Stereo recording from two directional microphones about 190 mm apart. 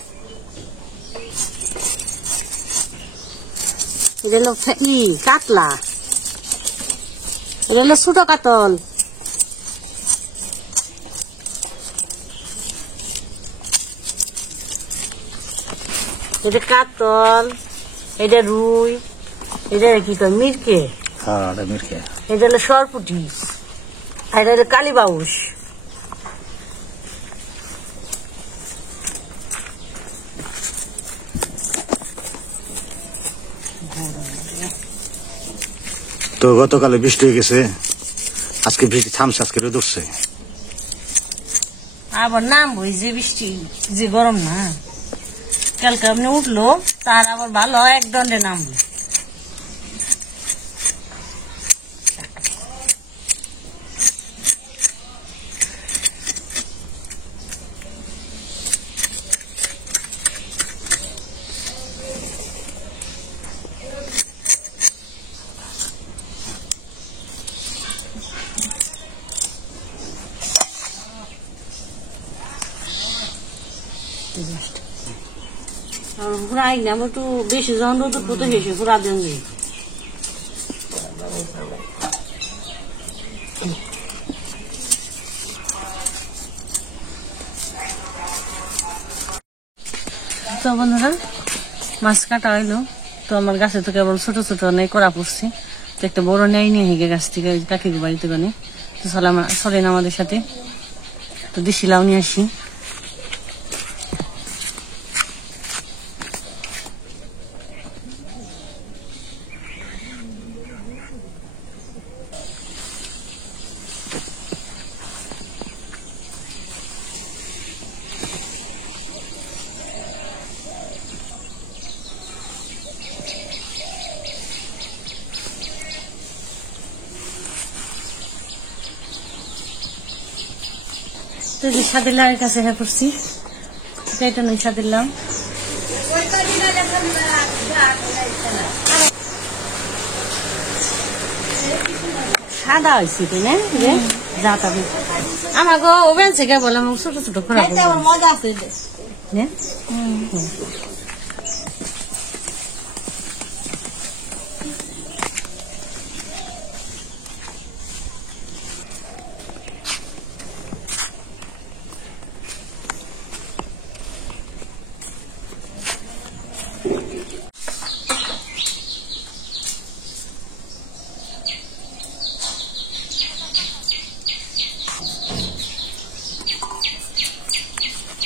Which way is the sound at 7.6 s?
20° right (ahead or behind).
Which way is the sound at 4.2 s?
20° right (ahead or behind).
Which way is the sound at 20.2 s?
10° right (ahead or behind).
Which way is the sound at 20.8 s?
10° left (ahead or behind).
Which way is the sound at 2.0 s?
Centre (ahead or behind).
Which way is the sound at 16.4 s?
15° right (ahead or behind).